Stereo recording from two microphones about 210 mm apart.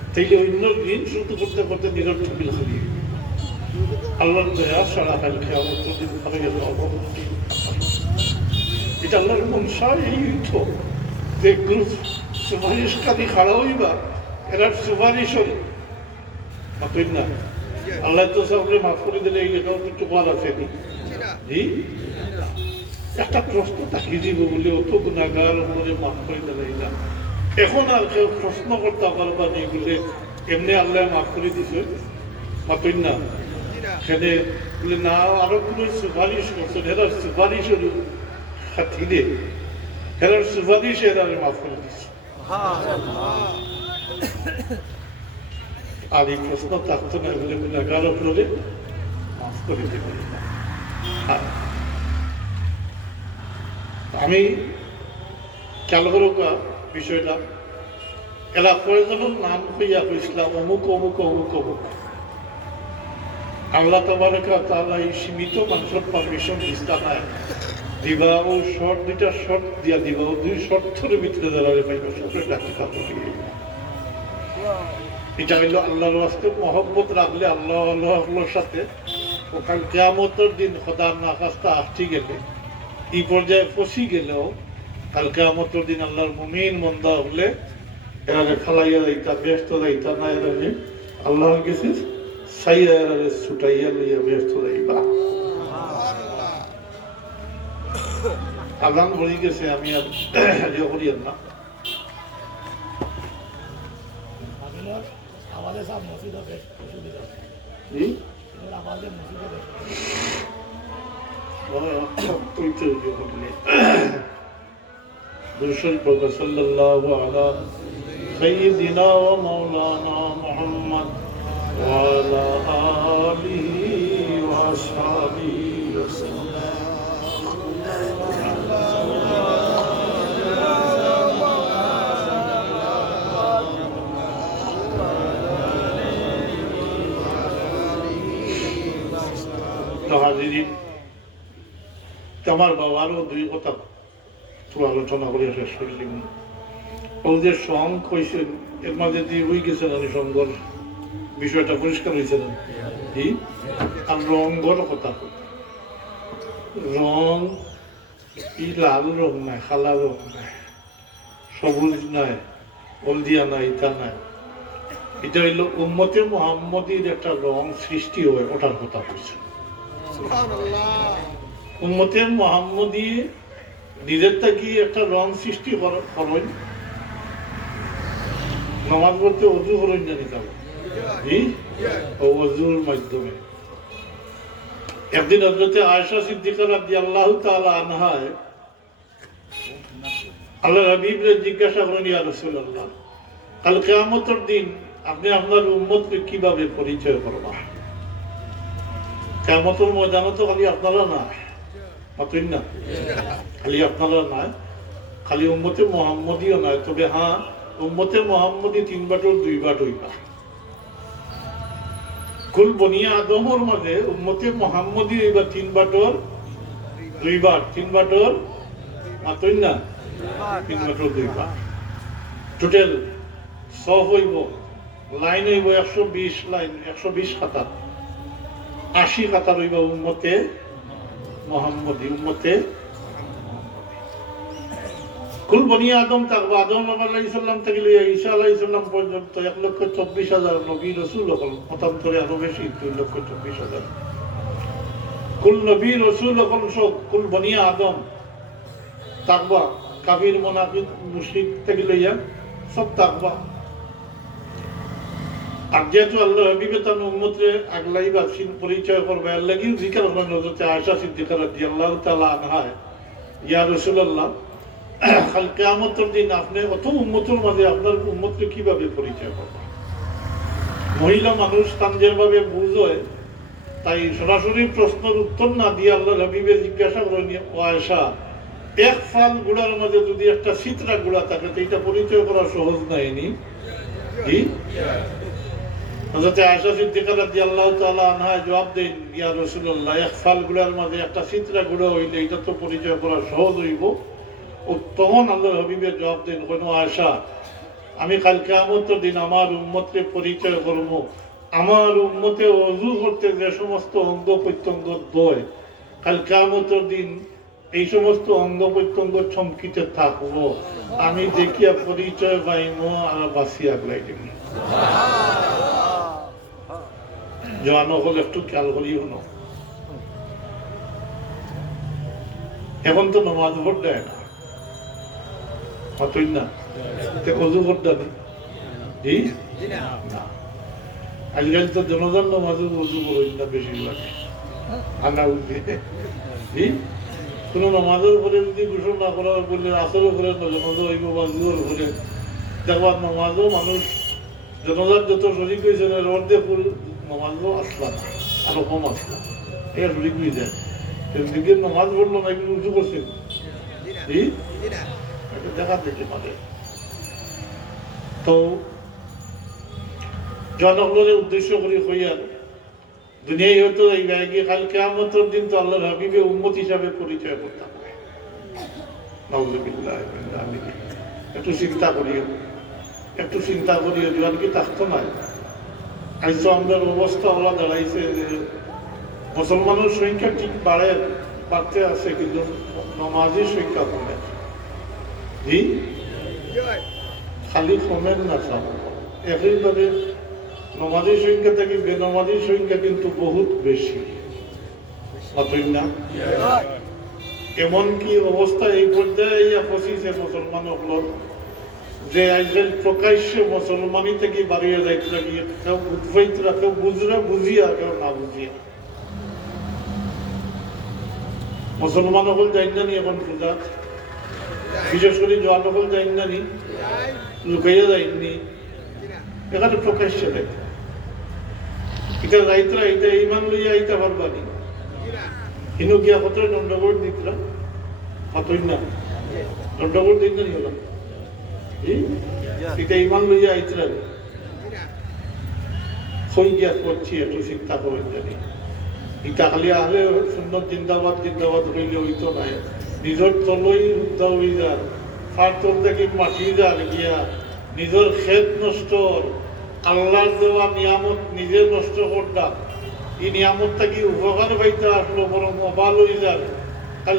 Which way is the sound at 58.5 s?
45° right (ahead or behind).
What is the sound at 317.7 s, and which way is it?
A man's voice, 45° right (ahead or behind).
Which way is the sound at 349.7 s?
45° right (ahead or behind).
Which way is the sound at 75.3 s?
45° right (ahead or behind).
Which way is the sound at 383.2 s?
45° right (ahead or behind).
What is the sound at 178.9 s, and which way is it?
A man's voice, 45° right (ahead or behind).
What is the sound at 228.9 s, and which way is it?
A man's voice, 45° right (ahead or behind).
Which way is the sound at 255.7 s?
45° right (ahead or behind).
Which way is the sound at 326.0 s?
45° right (ahead or behind).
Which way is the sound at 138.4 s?
45° right (ahead or behind).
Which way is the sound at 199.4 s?
45° right (ahead or behind).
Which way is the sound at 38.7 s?
45° right (ahead or behind).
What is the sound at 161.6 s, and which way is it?
A man's voice, 45° right (ahead or behind).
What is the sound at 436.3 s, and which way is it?
A man's voice, 45° right (ahead or behind).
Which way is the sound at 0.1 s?
45° right (ahead or behind).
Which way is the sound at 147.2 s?
45° right (ahead or behind).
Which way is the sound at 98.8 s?
45° right (ahead or behind).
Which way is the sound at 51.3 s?
45° right (ahead or behind).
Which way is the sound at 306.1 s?
45° right (ahead or behind).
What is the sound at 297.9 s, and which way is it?
A man's voice, 45° right (ahead or behind).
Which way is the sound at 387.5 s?
45° right (ahead or behind).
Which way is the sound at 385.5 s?
45° right (ahead or behind).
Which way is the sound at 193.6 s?
45° right (ahead or behind).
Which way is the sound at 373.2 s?
45° right (ahead or behind).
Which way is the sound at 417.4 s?
45° right (ahead or behind).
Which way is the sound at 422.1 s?
20° right (ahead or behind).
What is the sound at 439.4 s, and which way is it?
A man's voice, 45° right (ahead or behind).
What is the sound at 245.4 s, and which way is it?
A man's voice, 45° right (ahead or behind).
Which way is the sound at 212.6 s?
45° right (ahead or behind).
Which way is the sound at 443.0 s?
45° right (ahead or behind).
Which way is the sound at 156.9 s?
45° right (ahead or behind).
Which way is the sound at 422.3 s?
45° right (ahead or behind).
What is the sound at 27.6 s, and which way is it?
A man's voice, 45° right (ahead or behind).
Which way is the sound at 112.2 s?
25° right (ahead or behind).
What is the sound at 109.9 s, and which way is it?
Snoring, 45° right (ahead or behind).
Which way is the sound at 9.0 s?
45° right (ahead or behind).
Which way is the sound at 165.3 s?
45° right (ahead or behind).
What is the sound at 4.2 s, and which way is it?
A man's voice, 45° right (ahead or behind).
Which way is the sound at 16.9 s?
45° right (ahead or behind).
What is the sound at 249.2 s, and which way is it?
A man's voice, 45° right (ahead or behind).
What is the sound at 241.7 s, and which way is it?
A man's voice, 45° right (ahead or behind).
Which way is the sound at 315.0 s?
55° left (ahead or behind).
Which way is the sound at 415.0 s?
45° right (ahead or behind).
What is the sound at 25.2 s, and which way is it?
A man's voice, 45° right (ahead or behind).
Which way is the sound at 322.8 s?
45° right (ahead or behind).